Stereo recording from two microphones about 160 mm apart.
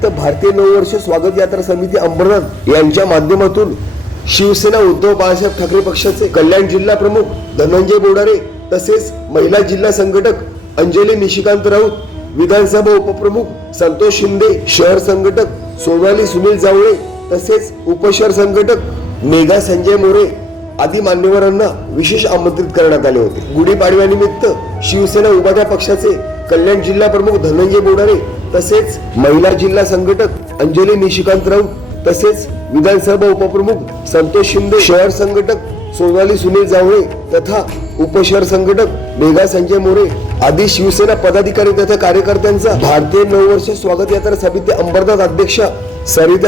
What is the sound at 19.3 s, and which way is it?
A man's voice, 35° left (ahead or behind).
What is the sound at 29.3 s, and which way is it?
A man's voice, 15° left (ahead or behind).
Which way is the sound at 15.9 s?
50° left (ahead or behind).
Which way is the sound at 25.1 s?
25° left (ahead or behind).